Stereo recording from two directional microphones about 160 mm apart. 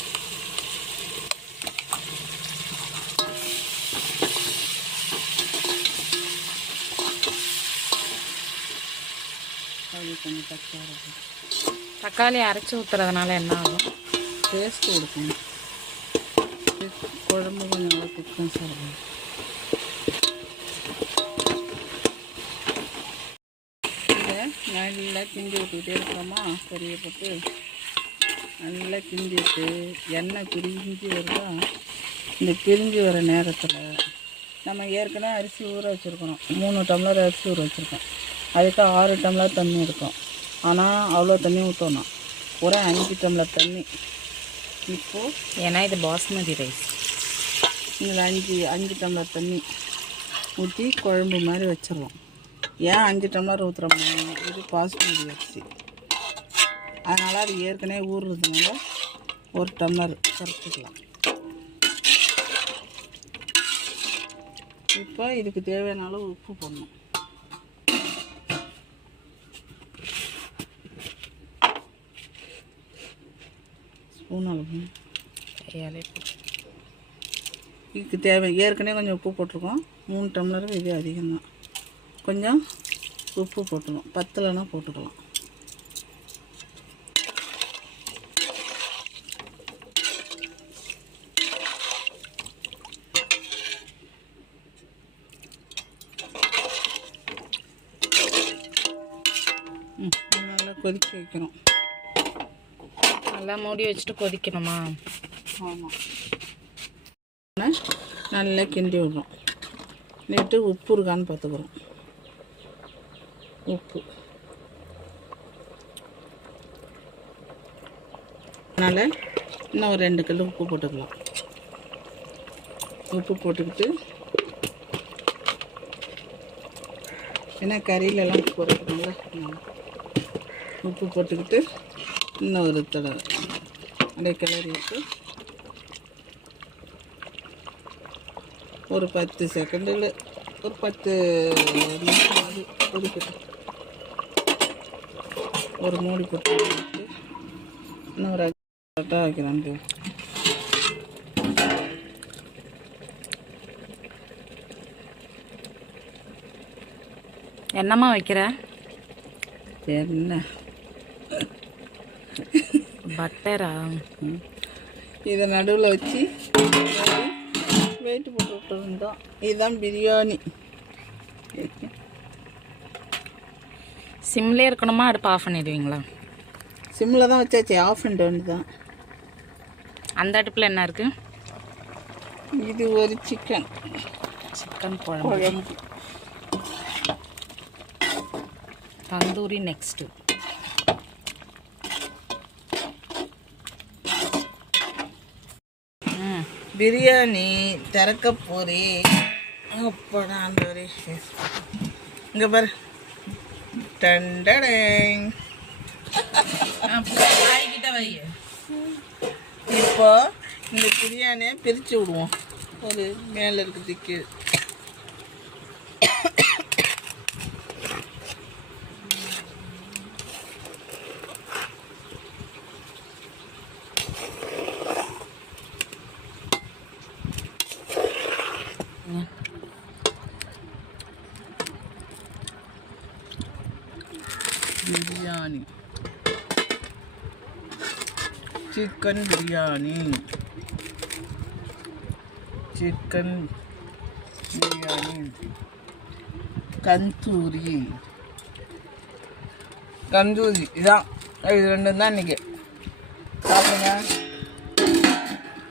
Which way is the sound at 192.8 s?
25° left (ahead or behind).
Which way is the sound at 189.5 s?
15° right (ahead or behind).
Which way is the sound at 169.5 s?
50° right (ahead or behind).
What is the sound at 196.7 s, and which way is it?
Speech, 90° left.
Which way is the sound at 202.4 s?
90° left.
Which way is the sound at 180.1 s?
10° right (ahead or behind).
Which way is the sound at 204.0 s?
90° left.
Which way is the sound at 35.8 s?
40° right (ahead or behind).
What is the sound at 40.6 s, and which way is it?
Stir, 45° right (ahead or behind).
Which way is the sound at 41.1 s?
40° right (ahead or behind).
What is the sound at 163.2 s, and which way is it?
Speech, 10° right (ahead or behind).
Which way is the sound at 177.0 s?
90° right.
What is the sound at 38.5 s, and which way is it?
Frying, 40° right (ahead or behind).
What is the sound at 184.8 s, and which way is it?
Speech, 20° right (ahead or behind).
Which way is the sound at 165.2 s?
55° right (ahead or behind).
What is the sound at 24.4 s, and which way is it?
Stir, 50° right (ahead or behind).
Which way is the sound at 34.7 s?
45° right (ahead or behind).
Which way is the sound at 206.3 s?
90° left.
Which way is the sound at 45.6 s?
10° right (ahead or behind).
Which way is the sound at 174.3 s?
15° right (ahead or behind).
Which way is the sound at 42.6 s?
45° right (ahead or behind).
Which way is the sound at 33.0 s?
45° right (ahead or behind).